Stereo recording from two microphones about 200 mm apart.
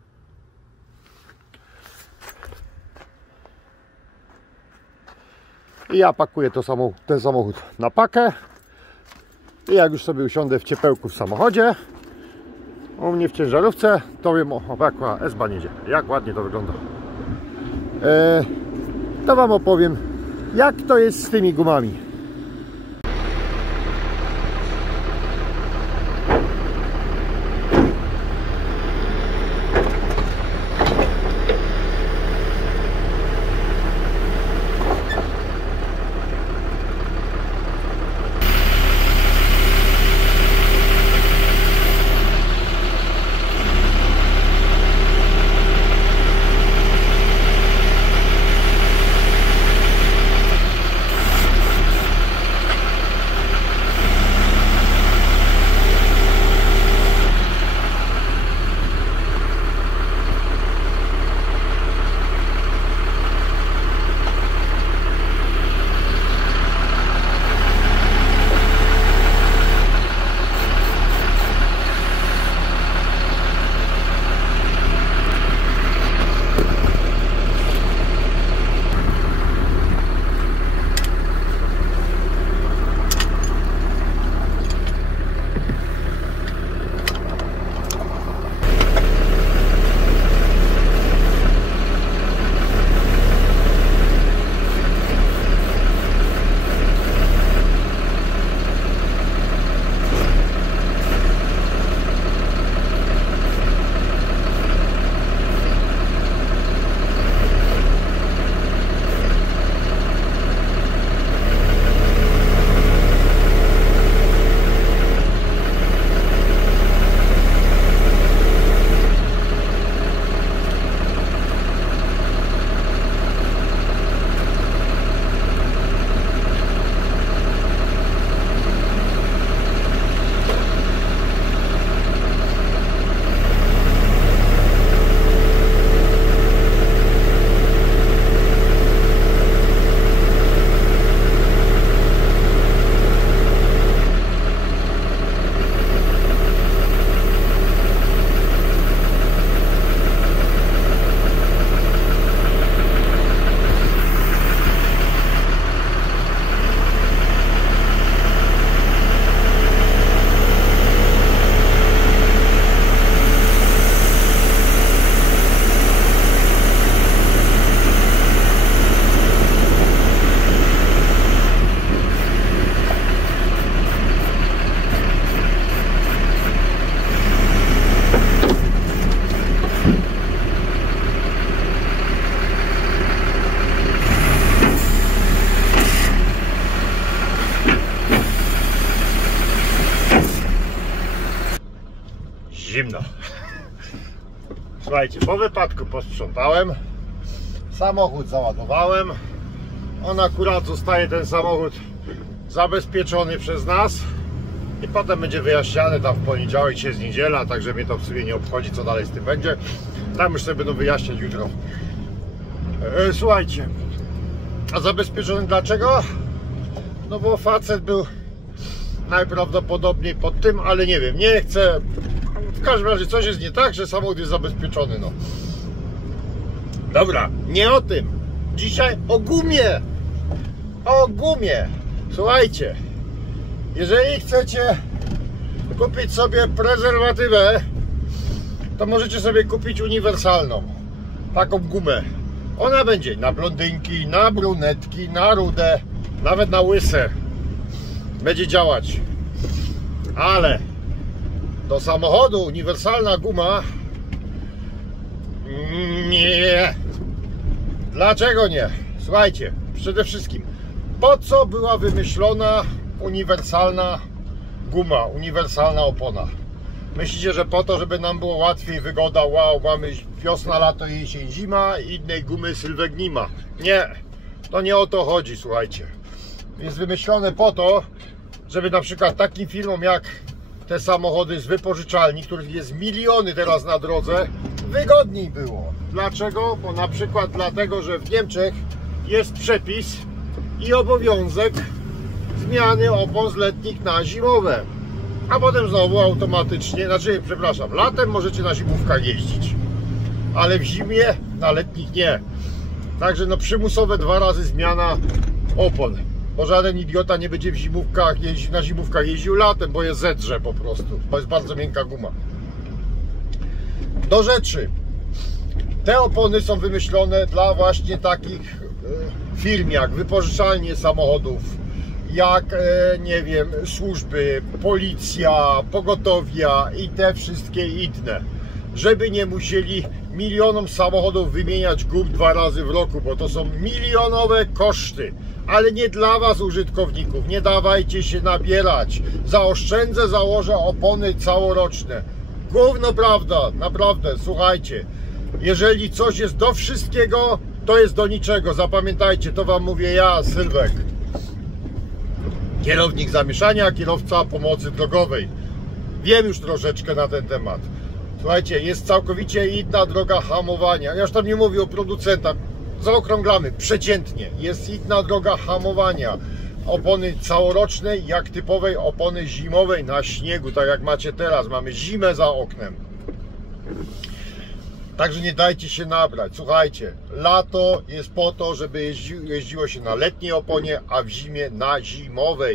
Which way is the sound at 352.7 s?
5° right (ahead or behind).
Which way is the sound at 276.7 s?
10° right (ahead or behind).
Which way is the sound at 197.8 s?
10° right (ahead or behind).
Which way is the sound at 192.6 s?
5° right (ahead or behind).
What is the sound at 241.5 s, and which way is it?
Speech, 5° right (ahead or behind).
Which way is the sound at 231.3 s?
5° right (ahead or behind).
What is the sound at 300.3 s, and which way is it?
Speech, 5° right (ahead or behind).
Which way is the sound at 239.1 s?
5° right (ahead or behind).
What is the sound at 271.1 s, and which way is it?
Speech, 15° right (ahead or behind).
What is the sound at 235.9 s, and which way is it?
Speech, 10° right (ahead or behind).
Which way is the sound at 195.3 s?
10° left (ahead or behind).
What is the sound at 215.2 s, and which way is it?
Speech, 5° right (ahead or behind).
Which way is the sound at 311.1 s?
5° right (ahead or behind).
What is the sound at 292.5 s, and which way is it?
Speech, centre (ahead or behind).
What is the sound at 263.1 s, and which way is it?
Speech, 5° right (ahead or behind).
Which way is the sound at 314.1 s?
10° right (ahead or behind).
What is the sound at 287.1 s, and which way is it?
Speech, 5° left (ahead or behind).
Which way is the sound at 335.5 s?
5° right (ahead or behind).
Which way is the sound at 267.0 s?
5° right (ahead or behind).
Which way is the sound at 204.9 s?
5° right (ahead or behind).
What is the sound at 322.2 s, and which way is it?
A man's voice, 5° right (ahead or behind).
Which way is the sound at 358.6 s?
5° right (ahead or behind).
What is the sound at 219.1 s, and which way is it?
Speech, 5° right (ahead or behind).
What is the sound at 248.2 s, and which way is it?
Speech, centre (ahead or behind).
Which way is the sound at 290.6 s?
Centre (ahead or behind).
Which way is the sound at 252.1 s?
5° right (ahead or behind).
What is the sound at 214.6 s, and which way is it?
Speech, 5° left (ahead or behind).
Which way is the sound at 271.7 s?
Centre (ahead or behind).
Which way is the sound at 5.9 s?
5° right (ahead or behind).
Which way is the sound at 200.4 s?
Centre (ahead or behind).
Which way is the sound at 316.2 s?
5° right (ahead or behind).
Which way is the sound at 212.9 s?
Centre (ahead or behind).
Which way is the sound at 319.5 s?
5° right (ahead or behind).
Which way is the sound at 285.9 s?
5° left (ahead or behind).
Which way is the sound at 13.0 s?
10° left (ahead or behind).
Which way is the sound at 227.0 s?
5° right (ahead or behind).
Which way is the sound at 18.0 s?
20° right (ahead or behind).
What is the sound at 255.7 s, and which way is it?
Speech, 5° right (ahead or behind).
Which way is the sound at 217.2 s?
5° right (ahead or behind).